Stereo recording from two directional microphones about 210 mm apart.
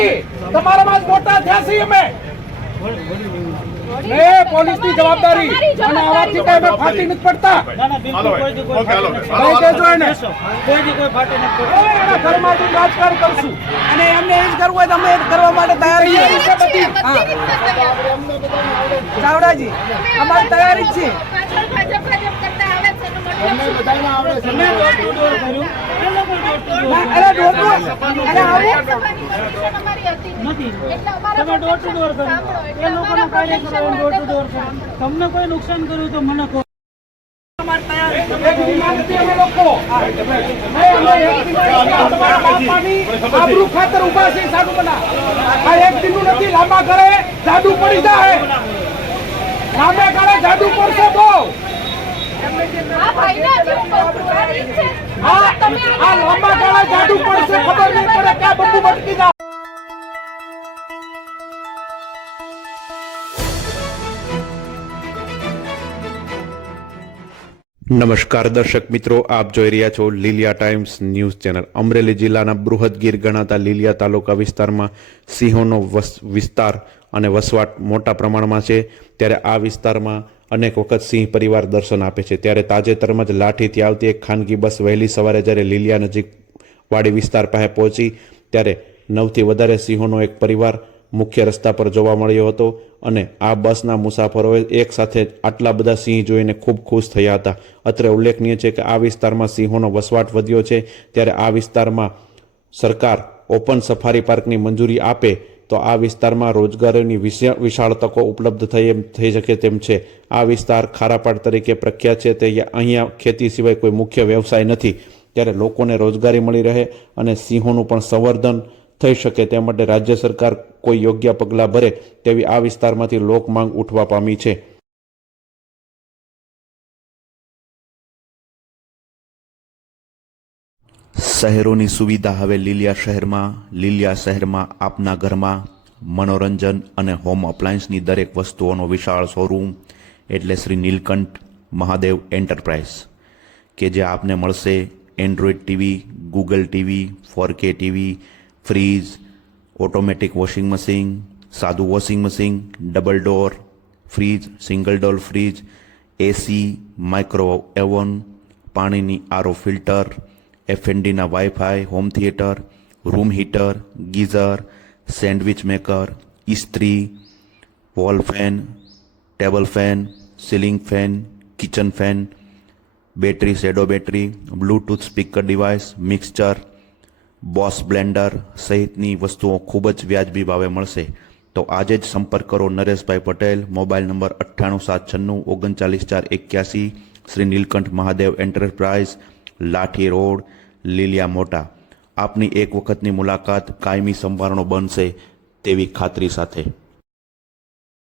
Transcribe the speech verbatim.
તમારામાં જ મોટા થયા છીએ અમે ને પોલીસની જવાબદારી અને આવાથી કઈ અમે ફાટી નથી પડતા ઘરમાંથી રાજકારણ કરશું અને એમને એ જ કરવું હોય તો અમે કરવા માટે તૈયાર છીએ ચાવડાજી અમારી તૈયારી જ છે તમને કોઈ નુકસાન કર્યું તો મને કહો આબરૂ ખાતર ઉભા છે સાડુ બના આ એક દિનનું નથી લાંબા ગાળે જાદુ પડી જાય લાંબા ગાળે જાદુ પડશે બહુ આ લાંબા ગાળે જાદુ પડશે ખબર નહીં પડે ક્યાં બધું ભટકી જાય નમસ્કાર દર્શક મિત્રો, આપ જોઈ રહ્યા છો Lilia times news channel. Amreli જિલ્લાના બૃહદગીર ગણાતા લીલિયા તાલુકા વિસ્તારમાં સિંહોનો વિસ્તાર અને વસવાટ મોટા પ્રમાણમાં છે, ત્યારે આ વિસ્તારમાં અનેક વખત સિંહ પરિવાર દર્શન આપે છે। ત્યારે તાજેતરમાં જ લાઠીથી આવતી એક ખાનગી બસ વહેલી સવારે જ્યારે લીલિયા નજીક વાડી વિસ્તાર પાસે પહોંચી ત્યારે નવથી વધારે સિંહોનો એક પરિવાર મુખ્ય રસ્તા પર જોવા મળ્યો હતો અને આ બસના મુસાફરોએ એક સાથે આટલા બધા સિંહ જોઈને ખૂબ ખુશ થયા હતા। અત્રે ઉલ્લેખનીય છે કે આ વિસ્તારમાં સિંહોનો વસવાટ વધ્યો છે, ત્યારે આ વિસ્તારમાં સરકાર ઓપન સફારી પાર્કની મંજૂરી આપે તો આ વિસ્તારમાં રોજગારીની વિશાળ તકો ઉપલબ્ધ થઈ થઈ શકે તેમ છે। આ વિસ્તાર ખારાપાડ તરીકે પ્રખ્યાત છે, તે અહીંયા ખેતી સિવાય કોઈ મુખ્ય વ્યવસાય નથી, ત્યારે લોકોને રોજગારી મળી રહે અને સિંહોનું પણ સંવર્ધન થઈ શકે તે માટે રાજ્ય સરકાર કોઈ યોગ્ય પગલાં ભરે તેવી આ વિસ્તારમાંથી લોક માંગ ઉઠવા પામી છે। શહેરોની સુવિધા હવે લીલિયા શહેરમાં। લીલિયા શહેરમાં આપના ઘરમાં મનોરંજન અને હોમ અપ્લાયન્સની દરેક વસ્તુઓનો વિશાળ શોરૂમ એટલે શ્રી નીલકંઠ મહાદેવ એન્ટરપ્રાઇઝ કે જે આપને મળશે Android TV, Google TV, four કે TV, fridge, automatic washing machine, સાદું washing machine, double door fridge, single door fridge, એસી, માઇક્રો ઓવન, પાણીની આરો filter, એફએનડીના wifi, home theatre, room heater, geyser, sandwich maker, ઇસ્ત્રી, wall fan, table fan, ceiling fan, kitchen fan, battery shadow battery, Bluetooth speaker device, mixture, boss Blender સહિતની વસ્તુઓ ખૂબ જ વ્યાજબી ભાવે મળશે। તો આજે જ સંપર્ક કરો નરેશભાઈ પટેલ, મોબાઈલ નંબર અઠ્ઠાણું સાત છન્નું ઓગણચાલીસ ચાર એક્યાસી, શ્રી નીલકંઠ મહાદેવ એન્ટરપ્રાઇઝ, લાઠી રોડ, લીલિયા મોટા। આપની એક વખતની મુલાકાત કાયમી સંભારણો બનશે તેવી ખાતરી સાથે।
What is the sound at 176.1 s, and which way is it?
Speech, 50° right (ahead or behind).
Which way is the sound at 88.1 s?
35° right (ahead or behind).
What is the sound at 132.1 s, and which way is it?
Speech, 50° right (ahead or behind).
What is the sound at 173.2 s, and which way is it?
A man's voice, 50° right (ahead or behind).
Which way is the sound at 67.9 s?
45° right (ahead or behind).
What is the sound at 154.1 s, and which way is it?
A man's voice, 50° right (ahead or behind).